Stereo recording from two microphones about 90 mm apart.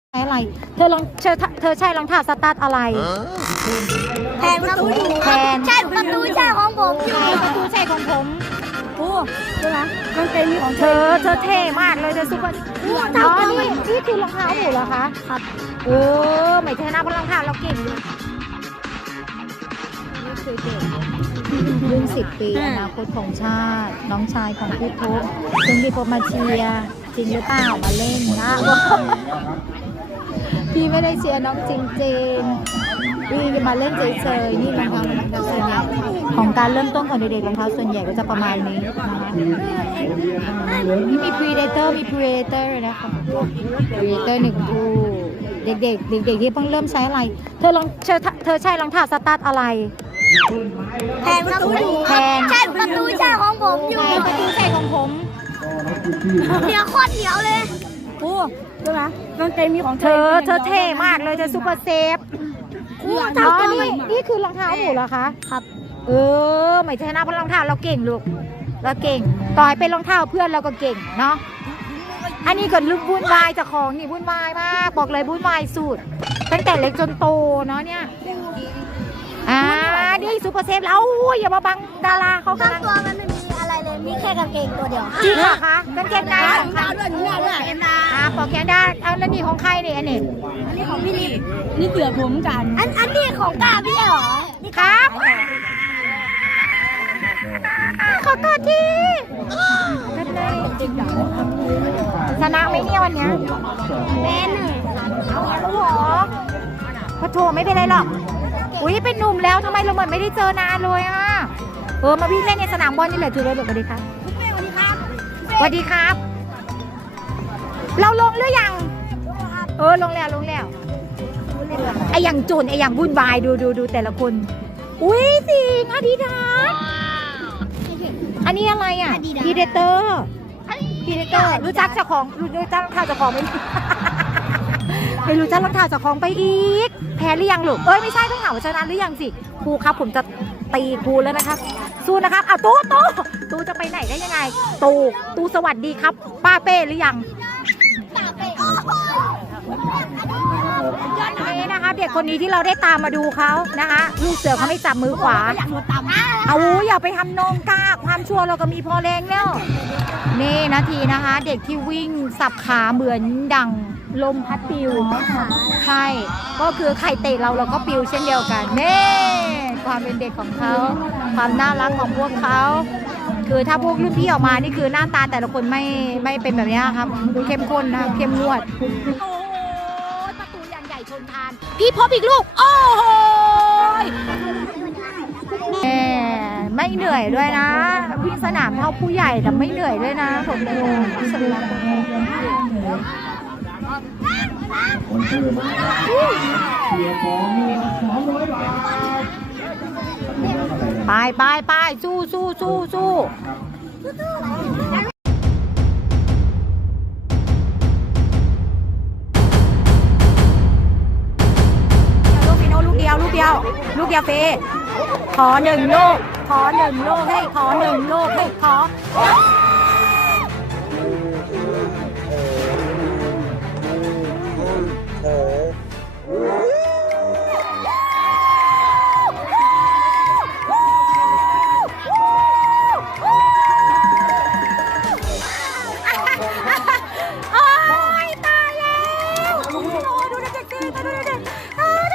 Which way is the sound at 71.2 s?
15° left (ahead or behind).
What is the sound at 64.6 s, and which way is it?
Speech, 35° left (ahead or behind).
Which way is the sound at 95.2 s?
20° right (ahead or behind).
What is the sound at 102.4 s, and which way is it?
Speech, 5° right (ahead or behind).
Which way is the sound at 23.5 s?
35° left (ahead or behind).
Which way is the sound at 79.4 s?
5° right (ahead or behind).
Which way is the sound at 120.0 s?
5° right (ahead or behind).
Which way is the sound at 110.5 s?
Centre (ahead or behind).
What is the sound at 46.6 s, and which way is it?
A woman's voice, 90° left.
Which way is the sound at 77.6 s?
10° left (ahead or behind).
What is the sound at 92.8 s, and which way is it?
Speech, 35° right (ahead or behind).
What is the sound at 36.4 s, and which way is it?
Speech, 15° left (ahead or behind).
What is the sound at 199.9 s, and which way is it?
Music, 30° left (ahead or behind).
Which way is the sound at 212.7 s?
5° left (ahead or behind).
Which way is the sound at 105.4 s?
25° left (ahead or behind).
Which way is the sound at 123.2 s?
15° right (ahead or behind).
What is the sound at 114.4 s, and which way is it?
Music, 55° left (ahead or behind).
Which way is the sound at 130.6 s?
Centre (ahead or behind).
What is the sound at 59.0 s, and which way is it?
A woman's voice, 20° right (ahead or behind).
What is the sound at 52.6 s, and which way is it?
A woman's voice, 15° right (ahead or behind).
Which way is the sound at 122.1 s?
Centre (ahead or behind).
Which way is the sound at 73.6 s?
15° left (ahead or behind).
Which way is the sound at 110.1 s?
10° right (ahead or behind).